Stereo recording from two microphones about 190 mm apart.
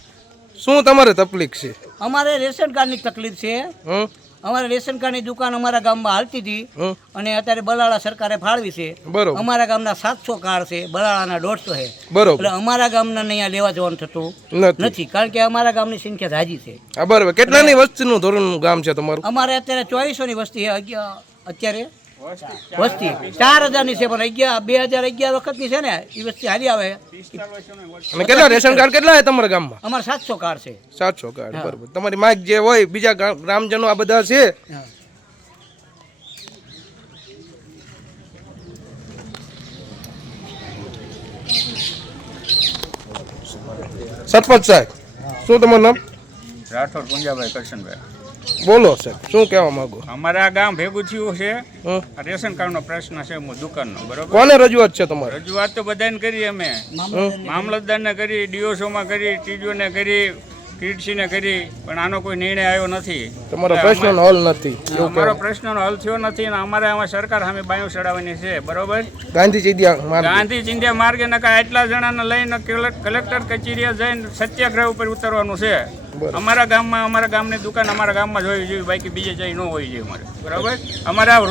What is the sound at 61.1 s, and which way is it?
Speech, centre (ahead or behind).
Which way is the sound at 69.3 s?
20° right (ahead or behind).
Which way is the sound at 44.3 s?
10° right (ahead or behind).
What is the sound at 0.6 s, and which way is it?
A man's voice, centre (ahead or behind).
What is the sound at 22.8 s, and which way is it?
A man's voice, 5° left (ahead or behind).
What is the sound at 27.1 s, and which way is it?
Speech, 15° right (ahead or behind).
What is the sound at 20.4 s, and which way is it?
A man's voice, 5° right (ahead or behind).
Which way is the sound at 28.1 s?
5° right (ahead or behind).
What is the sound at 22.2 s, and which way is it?
Speech, 15° right (ahead or behind).